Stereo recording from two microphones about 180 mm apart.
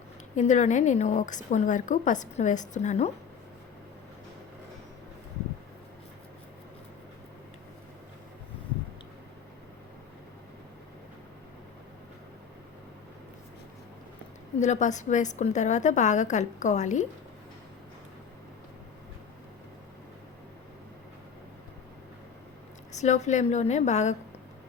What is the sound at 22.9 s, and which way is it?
A woman's voice, 40° left (ahead or behind).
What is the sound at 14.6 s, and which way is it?
A woman's voice, 40° left (ahead or behind).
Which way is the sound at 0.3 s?
40° left (ahead or behind).